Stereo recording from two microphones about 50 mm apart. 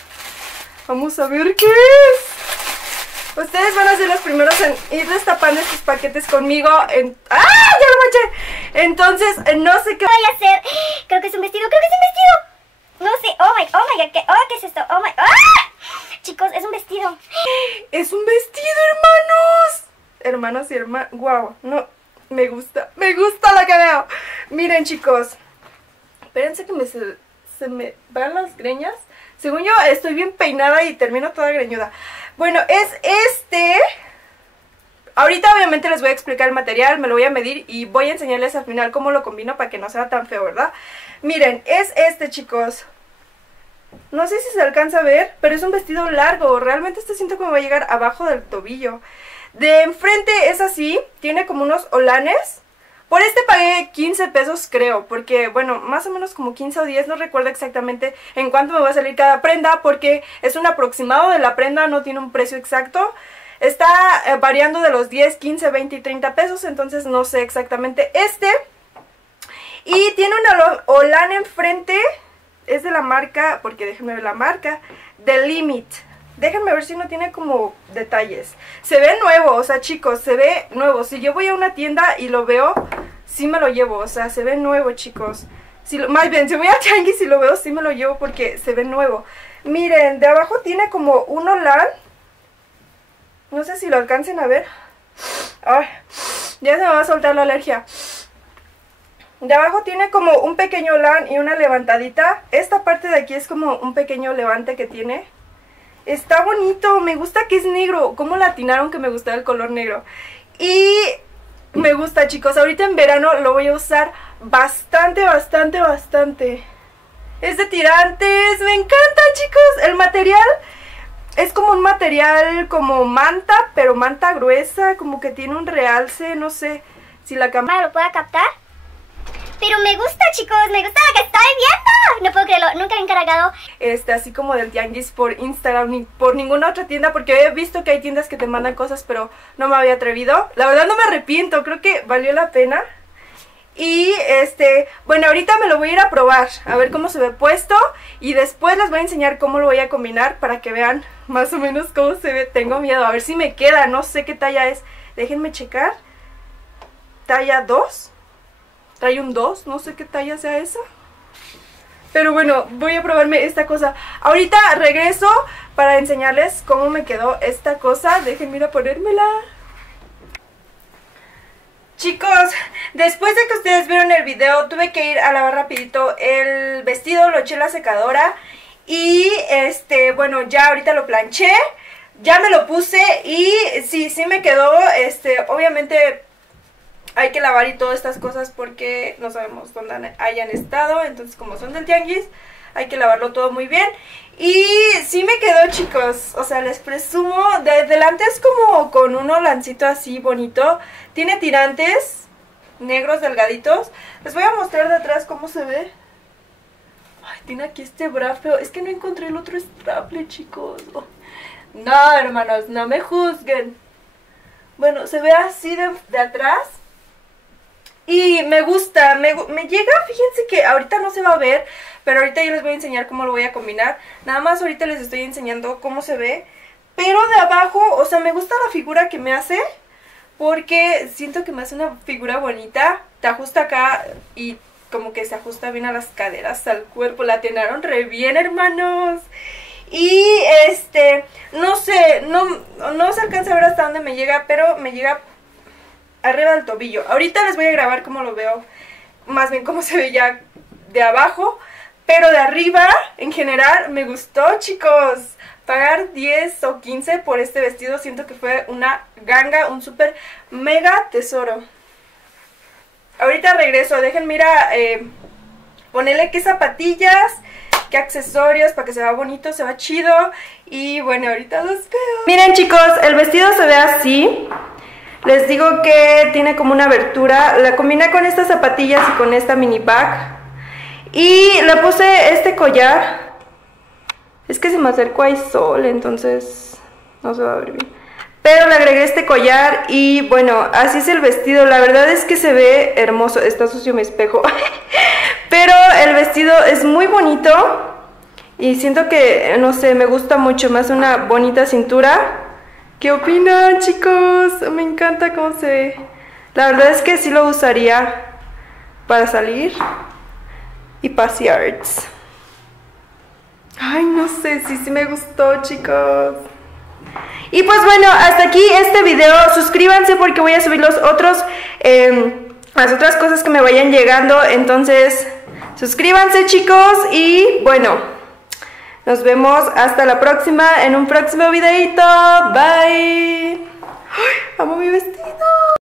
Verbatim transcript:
Vamos a ver qué es. Ustedes van a ser los primeros en ir destapando estos paquetes conmigo. En... ¡Ah! ¡Ya lo manché! Entonces, no sé qué voy a hacer. Creo que es un vestido, creo que es un vestido. No sé, oh my, oh my god, ¿qué, oh, ¿qué es esto? Oh my, ¡ah! Chicos, es un vestido. Es un vestido, hermanos. Hermanos y hermanas, wow, no, me gusta, me gusta lo que veo. Miren, chicos, espérense que me, se, se me van las greñas. Según yo, estoy bien peinada y termino toda greñuda. Bueno, es este. Ahorita obviamente les voy a explicar el material, me lo voy a medir y voy a enseñarles al final cómo lo combino para que no sea tan feo, ¿verdad? Miren, es este, chicos. No sé si se alcanza a ver, pero es un vestido largo. Realmente este siento que me va a llegar abajo del tobillo. De enfrente es así, tiene como unos holanes. Por este pagué quince pesos creo, porque bueno, más o menos como quince o diez, no recuerdo exactamente en cuánto me va a salir cada prenda, porque es un aproximado de la prenda, no tiene un precio exacto. Está eh, variando de los diez, quince, veinte y treinta pesos, entonces no sé exactamente este. Y tiene una holana enfrente, es de la marca, porque déjenme ver la marca, The Limit. Déjenme ver si no tiene como detalles. Se ve nuevo, o sea, chicos, se ve nuevo. Si yo voy a una tienda y lo veo, sí me lo llevo, o sea, se ve nuevo, chicos. Si lo, más bien, si voy a Tianguis y lo veo, sí me lo llevo porque se ve nuevo. Miren, de abajo tiene como un holán. No sé si lo alcancen a ver. Ay, ya se me va a soltar la alergia. De abajo tiene como un pequeño holán y una levantadita. Esta parte de aquí es como un pequeño levante que tiene. Está bonito, me gusta que es negro. ¿Cómo le atinaron que me gustaba el color negro? Y me gusta, chicos. Ahorita en verano lo voy a usar bastante, bastante, bastante. Es de tirantes, me encanta, chicos. El material es como un material como manta, pero manta gruesa, como que tiene un realce, no sé si la cámara lo pueda captar. Pero me gusta, chicos, me gusta lo que estoy viendo. No puedo creerlo, nunca he encargado este así como del tianguis por Instagram ni por ninguna otra tienda, porque he visto que hay tiendas que te mandan cosas, pero no me había atrevido. La verdad no me arrepiento, creo que valió la pena. Y este, bueno, ahorita me lo voy a ir a probar, a ver cómo se ve puesto. Y después les voy a enseñar cómo lo voy a combinar para que vean más o menos cómo se ve. Tengo miedo, a ver si me queda, no sé qué talla es. Déjenme checar. Talla dos. Trae un dos, no sé qué talla sea esa. Pero bueno, voy a probarme esta cosa. Ahorita regreso para enseñarles cómo me quedó esta cosa. Déjenme ir a ponérmela. Chicos, después de que ustedes vieron el video, tuve que ir a lavar rapidito el vestido, lo eché en la secadora. Y este, bueno, ya ahorita lo planché, ya me lo puse y sí, sí me quedó, este, obviamente hay que lavar y todas estas cosas porque no sabemos dónde hayan estado. Entonces, como son del tianguis, hay que lavarlo todo muy bien. Y sí me quedó, chicos, o sea, les presumo, de delante es como con un holancito así bonito. Tiene tirantes negros delgaditos. Les voy a mostrar de atrás cómo se ve. Ay, tiene aquí este bra feo. Es que no encontré el otro straple, chicos. Oh. No, hermanos, no me juzguen. Bueno, se ve así de, de atrás. Y me gusta, me, me llega, fíjense que ahorita no se va a ver, pero ahorita yo les voy a enseñar cómo lo voy a combinar. Nada más ahorita les estoy enseñando cómo se ve. Pero de abajo, o sea, me gusta la figura que me hace, porque siento que me hace una figura bonita. Te ajusta acá y como que se ajusta bien a las caderas, al cuerpo. La atenaron re bien, hermanos. Y este, no sé, no, no se alcanza a ver hasta dónde me llega, pero me llega arriba del tobillo. Ahorita les voy a grabar cómo lo veo, más bien cómo se ve ya de abajo, pero de arriba, en general, me gustó, chicos. Pagar diez o quince por este vestido, siento que fue una ganga, un súper mega tesoro. Ahorita regreso, déjenme ir a eh, ponerle qué zapatillas, qué accesorios para que se vea bonito, se vea chido. Y bueno, ahorita los veo. Miren, chicos, el vestido se ve así. Les digo que tiene como una abertura. La combiné con estas zapatillas y con esta mini bag. Y le puse este collar. Es que se me acercó hay sol, entonces no se va a ver bien. Pero le agregué este collar y bueno, así es el vestido. La verdad es que se ve hermoso. Está sucio mi espejo. Pero el vestido es muy bonito. Y siento que, no sé, me gusta mucho. Más una bonita cintura. ¿Qué opinan, chicos? Me encanta cómo se ve. La verdad es que sí lo usaría para salir y pasear. Ay, no sé, sí, sí me gustó, chicos. Y pues bueno, hasta aquí este video. Suscríbanse porque voy a subir los otros, eh, las otras cosas que me vayan llegando. Entonces, suscríbanse, chicos. Y bueno, nos vemos hasta la próxima en un próximo videito. Bye. Ay, amo mi vestido.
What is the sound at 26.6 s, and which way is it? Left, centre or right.
A woman's voice, right.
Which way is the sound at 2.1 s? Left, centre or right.
Centre.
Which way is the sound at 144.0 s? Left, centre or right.
Centre.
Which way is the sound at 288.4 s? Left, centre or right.
Centre.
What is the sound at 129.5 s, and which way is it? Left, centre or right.
Speech, centre.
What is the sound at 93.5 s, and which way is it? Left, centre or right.
Speech, centre.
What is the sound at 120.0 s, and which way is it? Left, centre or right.
Speech, centre.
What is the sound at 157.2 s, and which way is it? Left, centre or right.
Speech, centre.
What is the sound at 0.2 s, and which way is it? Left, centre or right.
Zipper, centre.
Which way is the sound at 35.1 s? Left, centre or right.
Centre.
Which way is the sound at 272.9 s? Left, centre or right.
Left.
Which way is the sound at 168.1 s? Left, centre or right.
Centre.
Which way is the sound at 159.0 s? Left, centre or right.
Centre.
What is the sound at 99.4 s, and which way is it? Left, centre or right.
A woman's voice, centre.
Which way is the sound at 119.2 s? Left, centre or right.
Centre.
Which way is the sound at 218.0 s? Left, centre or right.
Centre.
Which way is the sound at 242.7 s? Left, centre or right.
Centre.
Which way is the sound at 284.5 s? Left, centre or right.
Centre.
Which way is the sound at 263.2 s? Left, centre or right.
Centre.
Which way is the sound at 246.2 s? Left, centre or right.
Centre.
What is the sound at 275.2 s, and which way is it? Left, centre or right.
A woman's voice, centre.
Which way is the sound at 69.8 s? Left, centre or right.
Centre.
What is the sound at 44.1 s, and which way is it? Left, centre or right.
A woman's voice, centre.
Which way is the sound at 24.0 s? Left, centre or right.
Centre.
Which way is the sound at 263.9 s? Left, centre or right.
Centre.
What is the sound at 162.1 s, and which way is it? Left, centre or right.
Speech, centre.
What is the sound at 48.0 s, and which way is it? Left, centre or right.
Speech, centre.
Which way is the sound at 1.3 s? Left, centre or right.
Centre.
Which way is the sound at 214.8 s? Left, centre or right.
Centre.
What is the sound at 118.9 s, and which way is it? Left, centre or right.
Speech, centre.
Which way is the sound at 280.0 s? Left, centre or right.
Centre.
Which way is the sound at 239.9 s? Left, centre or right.
Centre.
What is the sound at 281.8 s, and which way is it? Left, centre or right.
A woman's voice, centre.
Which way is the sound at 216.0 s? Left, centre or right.
Centre.